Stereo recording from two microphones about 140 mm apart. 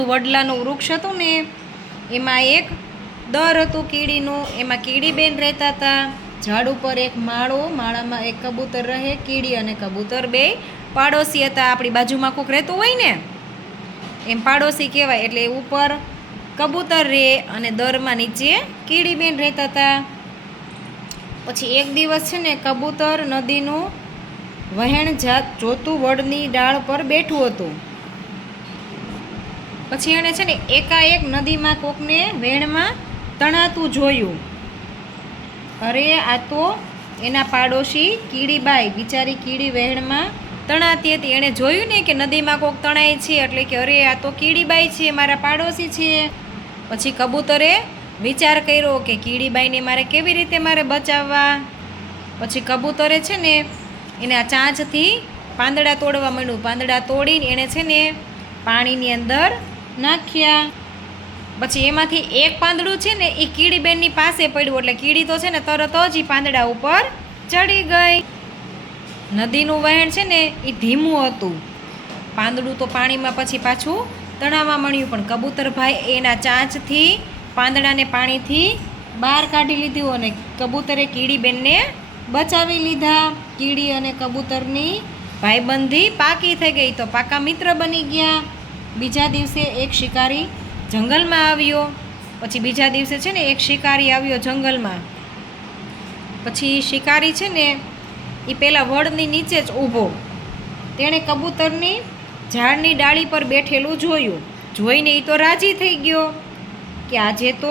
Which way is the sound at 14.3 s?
Centre (ahead or behind).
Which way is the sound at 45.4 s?
15° left (ahead or behind).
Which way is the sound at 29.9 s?
Centre (ahead or behind).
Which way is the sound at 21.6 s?
10° left (ahead or behind).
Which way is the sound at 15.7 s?
10° left (ahead or behind).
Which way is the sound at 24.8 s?
10° left (ahead or behind).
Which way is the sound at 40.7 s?
5° left (ahead or behind).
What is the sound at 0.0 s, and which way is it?
A woman's voice, centre (ahead or behind).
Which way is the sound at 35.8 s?
15° left (ahead or behind).